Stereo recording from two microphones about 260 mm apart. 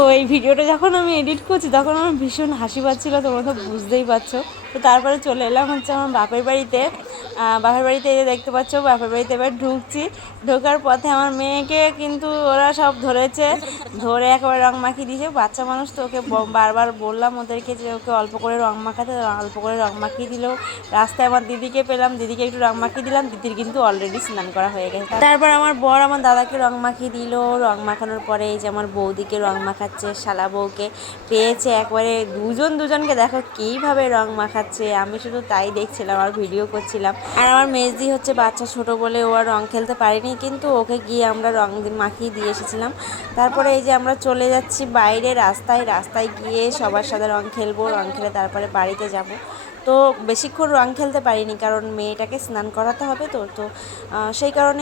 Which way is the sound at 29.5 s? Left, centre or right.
Centre.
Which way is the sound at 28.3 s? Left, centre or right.
Left.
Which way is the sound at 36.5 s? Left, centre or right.
Centre.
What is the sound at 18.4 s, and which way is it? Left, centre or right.
A woman's voice, centre.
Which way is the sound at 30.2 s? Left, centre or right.
Centre.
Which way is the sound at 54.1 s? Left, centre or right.
Left.